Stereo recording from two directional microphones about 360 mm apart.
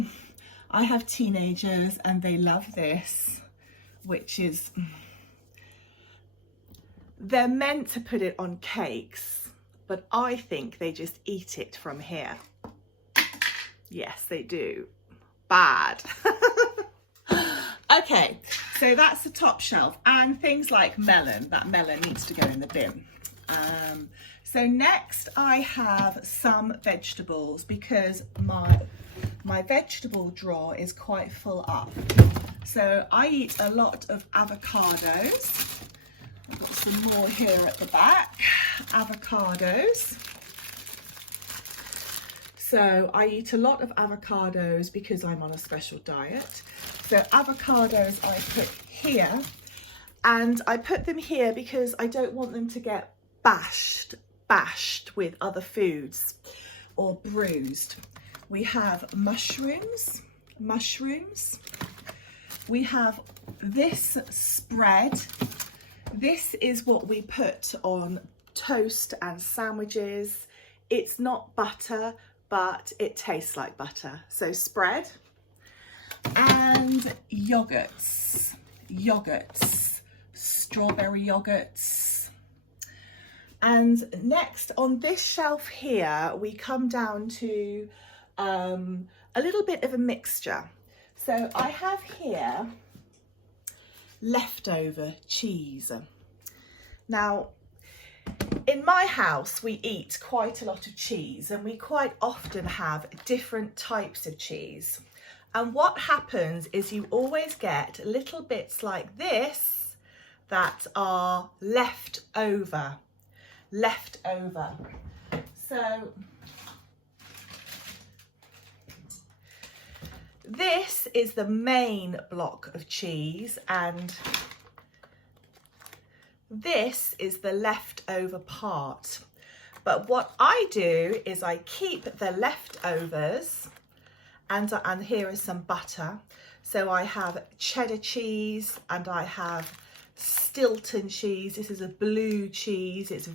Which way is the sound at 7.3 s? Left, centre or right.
Centre.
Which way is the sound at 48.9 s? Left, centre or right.
Left.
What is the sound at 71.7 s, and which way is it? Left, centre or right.
Speech, centre.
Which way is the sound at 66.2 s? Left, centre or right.
Left.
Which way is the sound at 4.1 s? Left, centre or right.
Centre.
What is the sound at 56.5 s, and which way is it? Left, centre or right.
Speech, centre.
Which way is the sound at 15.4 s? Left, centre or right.
Centre.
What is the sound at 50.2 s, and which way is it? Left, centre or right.
Speech, centre.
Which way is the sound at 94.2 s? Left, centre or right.
Centre.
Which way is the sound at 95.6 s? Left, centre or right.
Centre.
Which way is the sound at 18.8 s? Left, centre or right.
Left.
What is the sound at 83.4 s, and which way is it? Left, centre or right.
Speech, left.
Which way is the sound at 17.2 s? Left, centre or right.
Centre.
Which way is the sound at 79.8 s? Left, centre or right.
Left.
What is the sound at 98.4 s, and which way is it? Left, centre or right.
Speech, centre.